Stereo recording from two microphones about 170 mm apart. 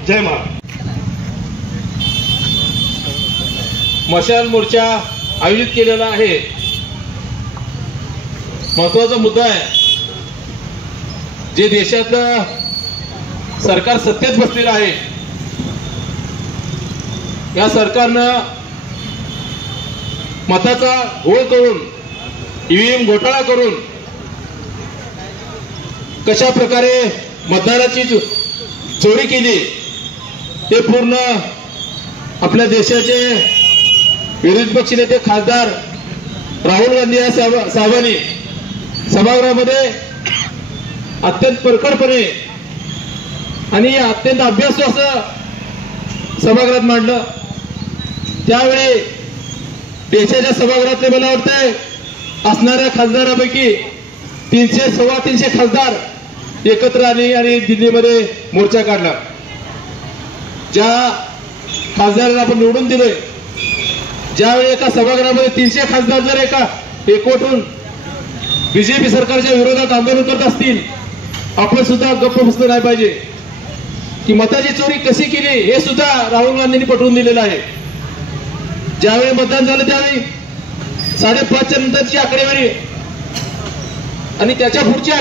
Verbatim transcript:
जय मा। मशाल मोर्चा आयोजित केलेला आहे। महत्वाचा मुद्दा आहे, जे देशातलं सरकार सत्तेत बसलेलं आहे, या सरकारनं मताचा घोळ करून ईव्हीएम घोटाळा करून कशा प्रकारे मतदाराची चोरी केली ते पूर्ण आपल्या देशाचे विरोधी पक्षनेते खासदार राहुल गांधी या साहेबांनी सभागृहामध्ये अत्यंत परखडपणे आणि अत्यंत अभ्यासू असं सभागृहात मांडलं। त्यावेळी देशाच्या सभागृहातले मला वाटतंय असणाऱ्या खासदारांपैकी तीनशे सव्वा तीनशे खासदार एकत्र आले आणि दिल्लीमध्ये मोर्चा काढला। ज्या खासदारांना आपण निवडून दिलोय, ज्यावेळी एका सभागृहामध्ये तीनशे खासदार जर एका एकवटून बीजेपी सरकारच्या विरोधात आंदोलन करत असतील, आपण सुद्धा गप्प बसलं नाही पाहिजे की मताची चोरी कशी केली हे सुद्धा राहुल गांधींनी पटवून दिलेलं आहे। ज्यावेळी मतदान झालं त्यावेळी साडेपाचच्या नंतरची आकडेवारी आणि त्याच्या पुढची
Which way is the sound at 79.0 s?
70° left (ahead or behind).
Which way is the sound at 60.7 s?
75° left (ahead or behind).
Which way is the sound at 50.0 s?
75° left (ahead or behind).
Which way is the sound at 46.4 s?
75° left (ahead or behind).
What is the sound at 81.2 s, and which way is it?
A man's voice, 70° left (ahead or behind).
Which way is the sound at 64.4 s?
70° left (ahead or behind).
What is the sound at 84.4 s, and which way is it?
A man's voice, 70° left (ahead or behind).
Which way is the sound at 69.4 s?
70° left (ahead or behind).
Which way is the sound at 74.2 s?
70° left (ahead or behind).